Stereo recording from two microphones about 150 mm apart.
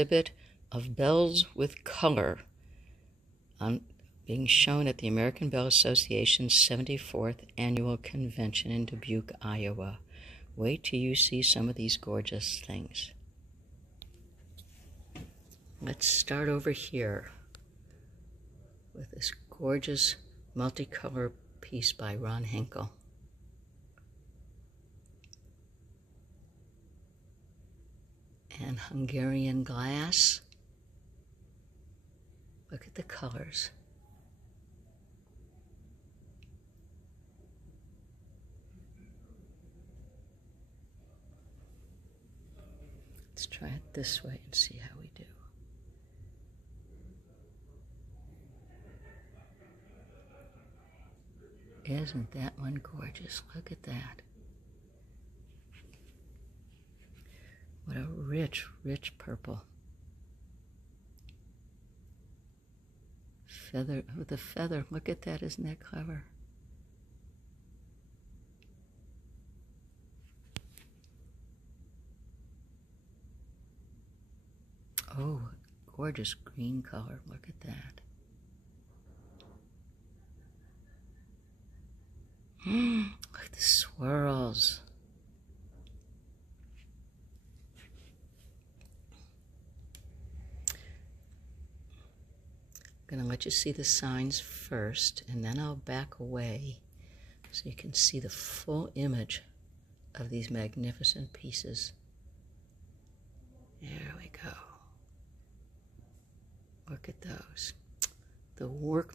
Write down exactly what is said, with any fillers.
exhibit of bells with color on, being shown at the American Bell Association's seventy-fourth Annual Convention in Dubuque, Iowa. Wait till you see some of these gorgeous things. Let's start over here with this gorgeous multicolor piece by Ron Henkel. And Hungarian glass. Look at the colors. Let's try it this way and see how we do. Isn't that one gorgeous? Look at that. What a rich, rich purple. Feather, oh, the feather. Look at that. Isn't that clever? Oh, gorgeous green color. Look at that. Look at the swirls. I'm going to let you see the signs first, and then I'll back away so you can see the full image of these magnificent pieces. There we go. Look at those. The work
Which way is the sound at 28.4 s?
5° right (ahead or behind).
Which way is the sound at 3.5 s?
5° right (ahead or behind).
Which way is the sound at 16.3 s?
10° right (ahead or behind).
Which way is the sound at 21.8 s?
5° right (ahead or behind).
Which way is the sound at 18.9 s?
5° right (ahead or behind).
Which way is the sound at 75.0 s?
10° right (ahead or behind).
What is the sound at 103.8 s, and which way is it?
Speech, 10° right (ahead or behind).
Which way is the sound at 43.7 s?
15° right (ahead or behind).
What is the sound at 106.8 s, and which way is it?
Whispering, 10° right (ahead or behind).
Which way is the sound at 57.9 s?
5° right (ahead or behind).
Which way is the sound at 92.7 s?
10° right (ahead or behind).